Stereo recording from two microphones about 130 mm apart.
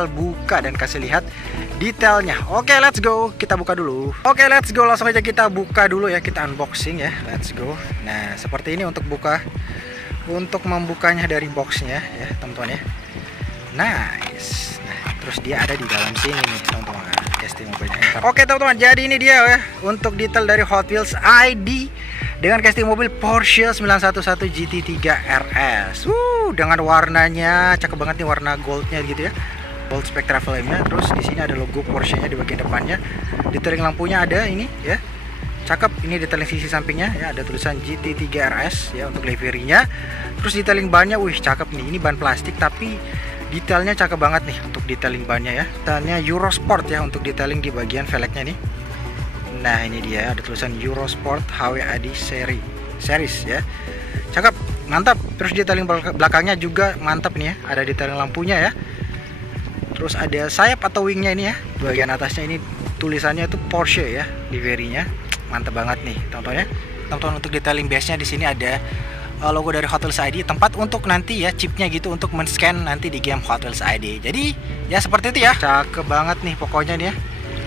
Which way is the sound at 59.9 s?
5° right (ahead or behind).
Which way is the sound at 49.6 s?
5° right (ahead or behind).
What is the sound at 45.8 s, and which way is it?
Speech, 20° right (ahead or behind).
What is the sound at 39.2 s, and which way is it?
Speech, 5° right (ahead or behind).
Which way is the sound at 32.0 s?
5° right (ahead or behind).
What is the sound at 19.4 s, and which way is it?
A man's voice, 5° right (ahead or behind).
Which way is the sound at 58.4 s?
10° right (ahead or behind).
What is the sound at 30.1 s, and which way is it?
A man's voice, centre (ahead or behind).